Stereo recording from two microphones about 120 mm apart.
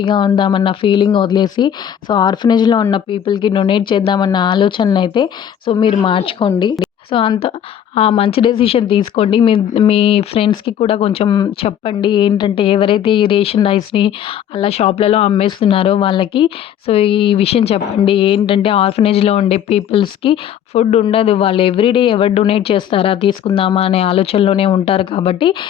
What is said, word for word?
హ్యాపీగా ఉందామన్న ఫీలింగ్ వదిలేసి సో ఆర్ఫనేజ్లో ఉన్న పీపుల్కి డొనేట్ చేద్దామన్న ఆలోచనలు అయితే సో మీరు మార్చుకోండి. సో అంత మంచి డెసిషన్ తీసుకోండి. మీ మీ ఫ్రెండ్స్కి కూడా కొంచెం చెప్పండి. ఏంటంటే ఎవరైతే ఈ రేషన్ రైస్ని అలా షాప్లలో అమ్మేస్తున్నారో వాళ్ళకి సో ఈ విషయం చెప్పండి. ఏంటంటే ఆర్ఫనేజ్లో ఉండే పీపుల్స్కి ఫుడ్ ఉండదు. వాళ్ళు ఎవ్రీడే ఎవరు డొనేట్ చేస్తారా తీసుకుందామా అనే ఆలోచనలోనే ఉంటారు. కాబట్టి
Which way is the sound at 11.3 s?
30° left (ahead or behind).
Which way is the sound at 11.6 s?
50° left (ahead or behind).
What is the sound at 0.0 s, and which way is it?
Speech, 40° left (ahead or behind).